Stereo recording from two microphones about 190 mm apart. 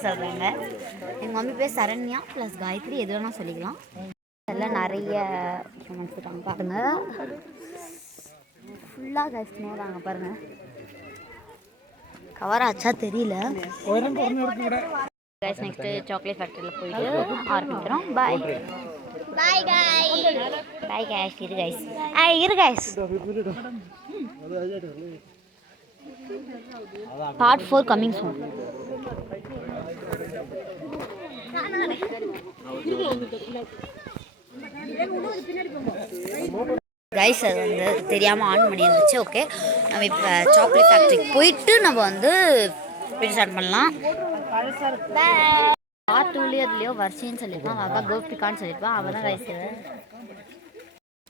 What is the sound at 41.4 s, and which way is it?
A woman's voice, 15° left (ahead or behind).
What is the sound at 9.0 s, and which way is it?
A woman's voice, 10° left (ahead or behind).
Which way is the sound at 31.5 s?
70° left (ahead or behind).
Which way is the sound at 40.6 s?
55° right (ahead or behind).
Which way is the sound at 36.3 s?
55° left (ahead or behind).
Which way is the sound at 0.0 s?
15° right (ahead or behind).